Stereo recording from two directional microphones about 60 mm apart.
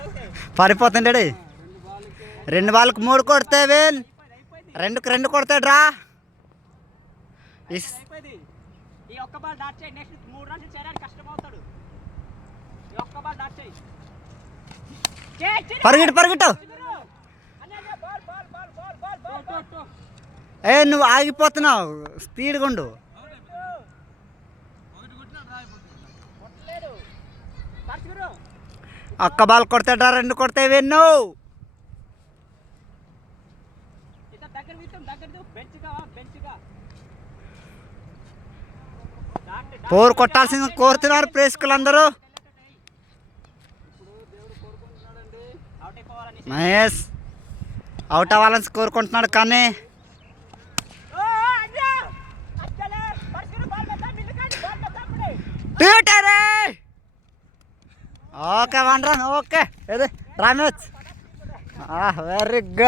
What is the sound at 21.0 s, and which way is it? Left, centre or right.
Speech, right.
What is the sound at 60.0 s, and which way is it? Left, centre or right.
Speech, right.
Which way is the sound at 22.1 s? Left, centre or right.
Right.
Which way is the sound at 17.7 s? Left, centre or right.
Right.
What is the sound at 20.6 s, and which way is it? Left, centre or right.
A man's voice, right.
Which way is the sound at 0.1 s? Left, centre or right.
Right.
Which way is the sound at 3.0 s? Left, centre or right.
Right.